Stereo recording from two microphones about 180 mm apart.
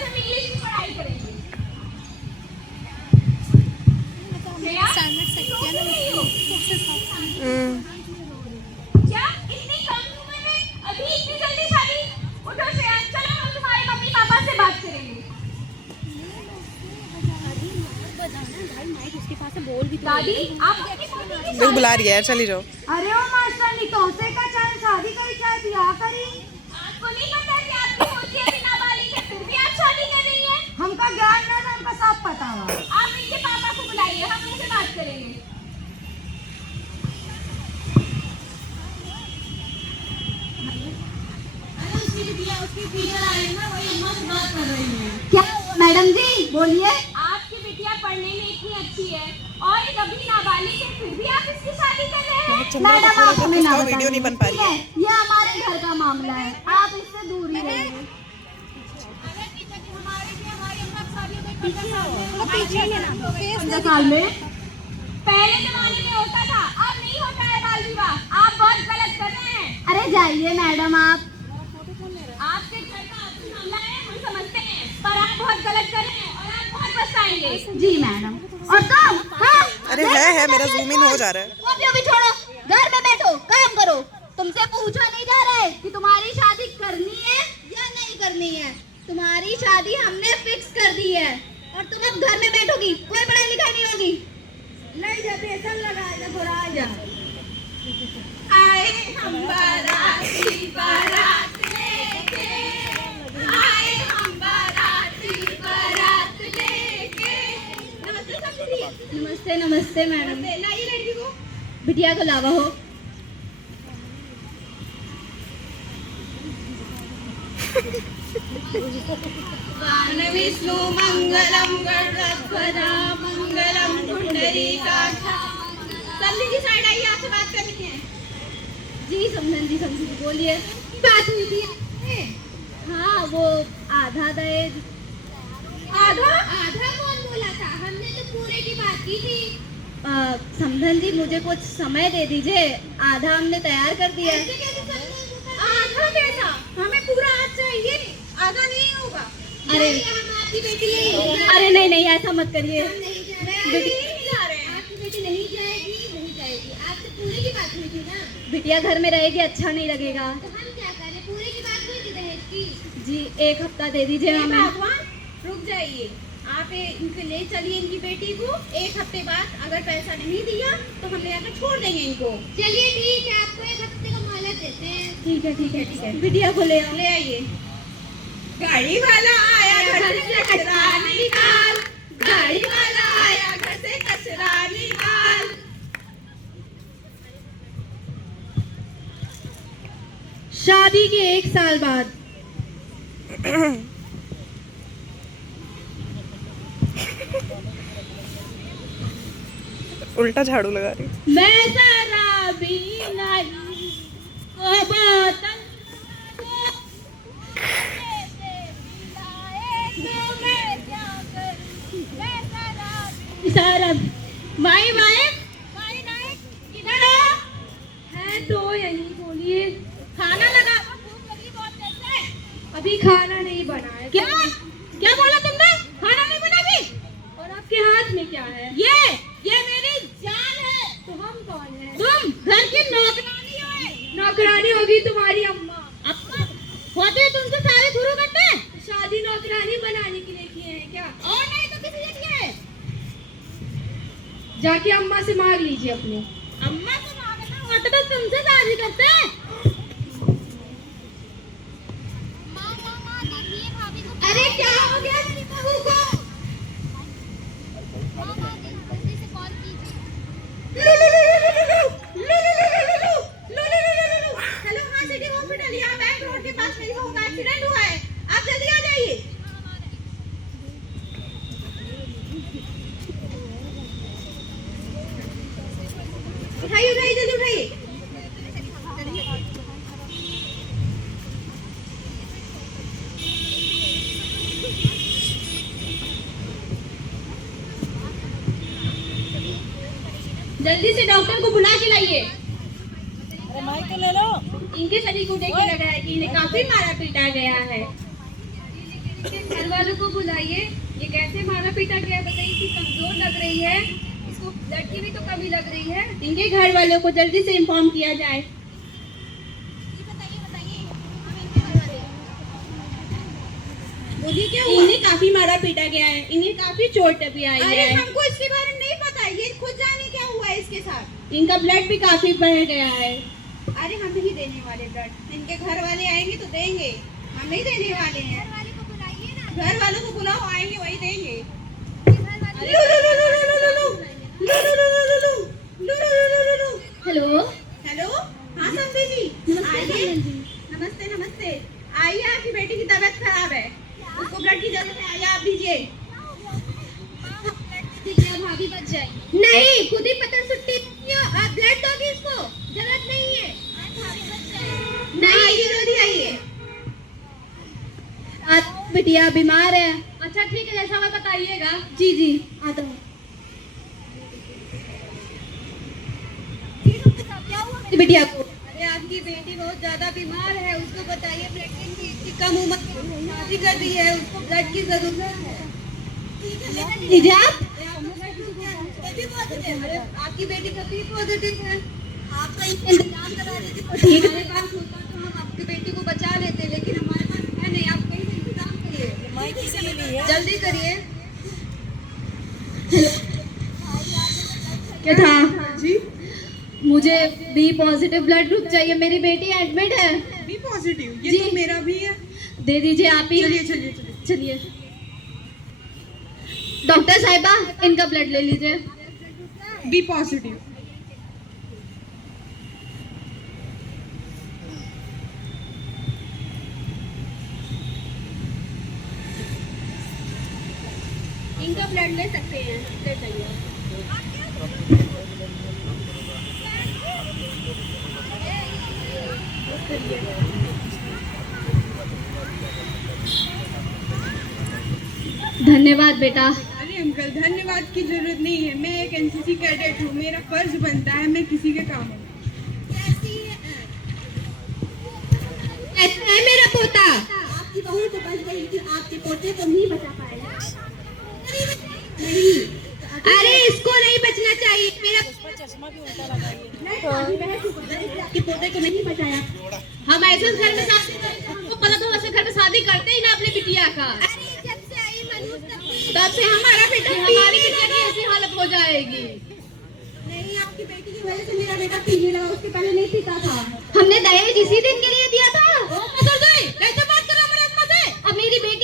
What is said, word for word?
दादी आप देख बुला रही है यार, चली जाओ। अरे ओ मास्टर नी तो से का चाहे शादी करी चाहे ब्याह करी, आपको नहीं पता कि आपकी होती है बिना बालिग के, फिर भी आप शादी कर रही हैं। हमका ज्ञान ना था, हमका सब पता है। आप इनके पापा को बुलाइए, हम उनसे बात करेंगे। अरे उसकी बिटिया उसकी टीचर आई है ना, वही मस्त बात कर रही है। क्या मैडम जी बोलिए। आपकी बिटिया पढ़ने में इतनी अच्छी है और एक अभी नाबालिग है, फिर भी आप इसकी शादी कर रहे हैं। मैडम आप हमें ना वीडियो नहीं बन पा रही है, ये हमारे घर का मामला है, आप इससे दूर ही रहिए। साल में पहले जमाने में होता था, अब नहीं होता है बाल विवाह, आप बहुत गलत कर रहे हैं। अरे जाइए मैडम, आप आपके घर का आपसी मामला है, हम समझते हैं, पर आप बहुत गलत कर रहे हैं और आप बहुत पछताएंगे। जी मैडम। और काम हाँ? अरे है है मेरा जूम इन हो जा रहा है। अभी अभी छोड़ो, घर में बैठो, काम करो। तुमसे पूछा नहीं जा रहा है कि तुम्हारी शादी करनी है या नहीं करनी है। तुम्हारी शादी हमने फिक्स कर दी है और तुम अब घर में बैठोगी, कोई पढ़ाई लिखाई नहीं होगी। नहीं जा पैसा लगाएगा थोड़ा, आ जा। आए हम बाराती बारात लेके, आए हम बाराती बारात लेके। नमस्ते नमस्ते मैडम। लाइए लड़की को, बिटिया को लावा हो। विष्णु मंगलम गणपति मंगलम पुंडरीकाक्षा। समझी जी साइड आइए, आपसे बात करनी है। जी समझन जी समझी बोलिए। बात हुई थी। हाँ वो आधा दहेज। आधा आधा कौन बोला था? हमने तो पूरे की बात की थी। समझन जी मुझे कुछ समय दे दीजिए, आधा हमने तैयार कर दिया है। आधा कैसा? हमें पूरा आज चाहिए, आधा नहीं होगा। अरे आपकी बेटी नहीं, अरे नहीं नहीं ऐसा मत करिए। बेटी आपकी बेटी नहीं जाएगी, नहीं जाएगी। आपसे पूरे की बात हुई थी ना। बिटिया घर में रहेगी, अच्छा नहीं लगेगा। तो हम क्या करें? पूरे की बात हुई थी दहेज की। जी एक हफ्ता दे दीजिए हमें। भगवान रुक जाइए, आप इनसे ले चलिए इनकी बेटी को। एक हफ्ते बाद अगर पैसा नहीं दिया तो हम ले आकर छोड़ देंगे इनको। चलिए ठीक है, आपको एक हफ्ते का मोहलत देते हैं। ठीक है ठीक है ठीक है। बिटिया को ले ले आइए। गाड़ी वाला आया घर से कचरा निकाल, गाड़ी वाला आया घर से कचरा निकाल। शादी के एक साल बाद उल्टा झाड़ू लगा रही। मैं जरा भी नहीं को बोतल माई माई माई नहीं किधर है? तो यही बोलिए। खाना लगा, अभी खाना नहीं बना है। क्या क्या बोला तुमने? खाना नहीं बना भी? और आपके हाथ में क्या है? ये ये मेरी जान है। तो हम कौन है? तुम घर की नौकरानी हो। नौकरानी होगी तुम्हारी अम्मा। अम्मा होते तुमसे सारे शुरू करते हैं। शादी नौकरानी बनाने के लिए किए हैं क्या? और नहीं तो किसी ने किया है? जाके अम्मा से मांग लीजिए अपने। अम्मा से मांगना होता तो तुमसे शादी करते हैं। अरे क्या हो गया मेरी बहू को? मामा जल्दी से कॉल कीजिए। हेलो हाँ सिटी हॉस्पिटल, यहाँ बैंक रोड के पास मेरी बहू का एक्सीडेंट हुआ है, आप जल्दी आ जाइए। उठाइए उठाइए जल्दी उठाइए। जल्दी से डॉक्टर को बुला के लाइए। अरे माइक तो ले लो। इनके शरीर को देख के लग रहा है कि इन्हें काफी मारा पीटा गया है। घर वालों को बुलाइए। ये कैसे मारा पीटा गया बताइए, कि कमजोर लग रही है, इसको ब्लड की भी तो कमी लग रही है। इनके घर वालों को जल्दी से इन्फॉर्म किया जाए। इन्हें काफी मारा पीटा गया है, इन्हें काफी चोट भी आई है। हमको इसके बारे में नहीं पता, ये खुद जाने क्या हुआ है इसके साथ। इनका ब्लड भी काफी बढ़ गया है। अरे हम नहीं देने वाले ब्लड, इनके घर वाले आएंगे तो देंगे, हम नहीं देने वाले हैं। घर वाले को बुलाइए ना। घर वालों को बुलाओ, आएंगे वही देंगे। हेलो हेलो हाँ समझे जी, आइए। नमस्ते नमस्ते, आइए। आपकी बेटी की तबीयत खराब है, उसको ब्लड की जरूरत है, आइए आप दीजिए। भाभी बच जाएगी। नहीं, खुद ही पता छुट्टी आप ब्लड दोगी, इसको जरूरत नहीं है। भाभी बच जाएगी। नहीं जल्दी आइए। बिटिया बीमार है। अच्छा ठीक है, जैसा मैं बताइएगा। जी जी आता हूँ। बिटिया को अरे आपकी बेटी बहुत ज्यादा बीमार है, उसको बताइए ब्लड की कम उम्र शादी कर दी है, उसको ब्लड की जरूरत है। लीजिए आप। आपकी बेटी का भी पॉजिटिव है, आप तो इंतजाम करा रहे थे। ठीक है, हमारे पास होता तो हम आपकी बेटी को बचा लेते, लेकिन हमारे पास है नहीं। आप कहीं से इंतजाम करिए, जल्दी करिए। क्या था जी? मुझे बी पॉजिटिव ब्लड ग्रुप चाहिए, मेरी बेटी एडमिट है। B positive? ये तो मेरा भी है। दे दीजिए आप ही। चलिए चलिए चलिए। डॉक्टर साहिबा इनका ब्लड ले लीजिए। B positive. इनका ब्लड ले सकते हैं, ले जाइए। धन्यवाद बेटा। अरे अंकल धन्यवाद की जरूरत नहीं है, मैं एक एनसीसी कैडेट हूँ, मेरा फर्ज बनता है मैं किसी के काम हूँ। कैसा है मेरा पोता? आपकी बहू तो बच गई थी, आपके पोते को नहीं बचा पाएगा। नहीं, अरे इसको नहीं बचना चाहिए। मेरा चश्मा भी उल्टा लगाइए। आपके पोते को नहीं बचाया। हम ऐसे घर में शादी हमको पता तो ऐसे घर में शादी करते ही ना अपनी बिटिया का। तब से हमारा बेटा हमारी बिटिया की ऐसी हालत हो जाएगी। नहीं, आपकी बेटी की वजह से मेरा बेटा पीने लगा, उसके पहले नहीं पीता था। हमने दहेज इसी दिन के लिए दिया था। ओ, नहीं तो बात करो मेरे अम्मा से। अब मेरी बेटी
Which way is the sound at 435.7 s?
55° left (ahead or behind).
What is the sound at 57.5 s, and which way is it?
Speech, 45° left (ahead or behind).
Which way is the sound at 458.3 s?
55° left (ahead or behind).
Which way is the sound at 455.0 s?
55° left (ahead or behind).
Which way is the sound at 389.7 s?
50° left (ahead or behind).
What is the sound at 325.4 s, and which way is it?
A woman's voice, 50° left (ahead or behind).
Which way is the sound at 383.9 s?
60° left (ahead or behind).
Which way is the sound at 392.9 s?
65° left (ahead or behind).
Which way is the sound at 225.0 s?
50° left (ahead or behind).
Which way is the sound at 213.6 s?
50° left (ahead or behind).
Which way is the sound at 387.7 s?
60° left (ahead or behind).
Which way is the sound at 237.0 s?
55° left (ahead or behind).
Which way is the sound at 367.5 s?
60° left (ahead or behind).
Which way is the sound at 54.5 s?
20° right (ahead or behind).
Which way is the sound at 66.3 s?
20° right (ahead or behind).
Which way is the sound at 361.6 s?
60° left (ahead or behind).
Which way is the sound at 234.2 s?
55° left (ahead or behind).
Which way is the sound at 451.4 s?
55° left (ahead or behind).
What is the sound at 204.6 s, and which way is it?
Speech, 55° left (ahead or behind).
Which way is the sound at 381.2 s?
55° left (ahead or behind).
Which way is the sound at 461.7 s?
60° left (ahead or behind).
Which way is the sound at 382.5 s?
65° left (ahead or behind).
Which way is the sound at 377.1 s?
55° left (ahead or behind).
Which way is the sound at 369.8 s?
60° left (ahead or behind).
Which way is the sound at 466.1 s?
55° left (ahead or behind).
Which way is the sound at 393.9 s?
60° left (ahead or behind).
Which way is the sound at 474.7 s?
55° left (ahead or behind).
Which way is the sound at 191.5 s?
45° left (ahead or behind).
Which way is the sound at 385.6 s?
60° left (ahead or behind).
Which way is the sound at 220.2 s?
50° left (ahead or behind).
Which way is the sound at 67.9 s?
15° right (ahead or behind).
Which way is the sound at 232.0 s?
55° left (ahead or behind).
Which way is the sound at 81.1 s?
15° left (ahead or behind).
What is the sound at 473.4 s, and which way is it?
Speech, 55° left (ahead or behind).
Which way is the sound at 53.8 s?
35° left (ahead or behind).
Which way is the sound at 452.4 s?
50° left (ahead or behind).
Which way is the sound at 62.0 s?
45° left (ahead or behind).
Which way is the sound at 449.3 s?
55° left (ahead or behind).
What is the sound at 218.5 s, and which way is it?
A woman's voice, 55° left (ahead or behind).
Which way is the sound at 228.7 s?
50° left (ahead or behind).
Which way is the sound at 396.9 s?
60° left (ahead or behind).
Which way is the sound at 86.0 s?
30° left (ahead or behind).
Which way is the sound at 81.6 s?
30° right (ahead or behind).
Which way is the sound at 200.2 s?
10° left (ahead or behind).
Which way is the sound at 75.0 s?
15° right (ahead or behind).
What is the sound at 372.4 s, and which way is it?
A woman's voice, 50° left (ahead or behind).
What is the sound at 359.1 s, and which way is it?
A woman's voice, 55° left (ahead or behind).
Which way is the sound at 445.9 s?
55° left (ahead or behind).